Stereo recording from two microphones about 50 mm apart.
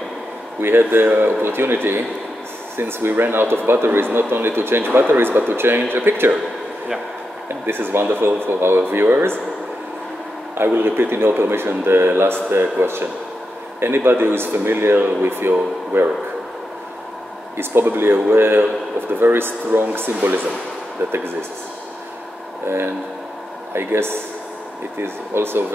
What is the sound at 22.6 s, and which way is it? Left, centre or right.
Speech, right.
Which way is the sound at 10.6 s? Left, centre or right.
Right.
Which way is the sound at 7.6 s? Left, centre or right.
Right.